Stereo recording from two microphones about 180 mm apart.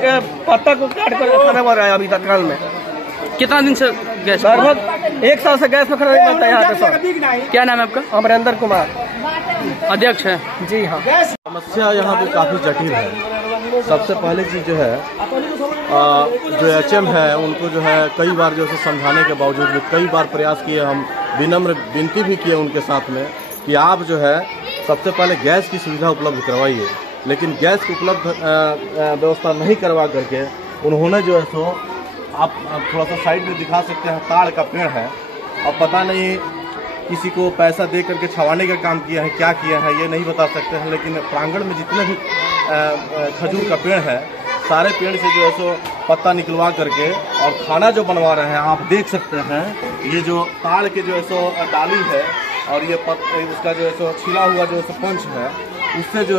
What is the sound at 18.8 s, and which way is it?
A man's voice, 25° right (ahead or behind).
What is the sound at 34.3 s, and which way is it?
Speech, 15° right (ahead or behind).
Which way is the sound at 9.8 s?
10° right (ahead or behind).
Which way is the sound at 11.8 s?
20° right (ahead or behind).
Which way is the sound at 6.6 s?
40° left (ahead or behind).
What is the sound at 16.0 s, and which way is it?
Speech, 20° right (ahead or behind).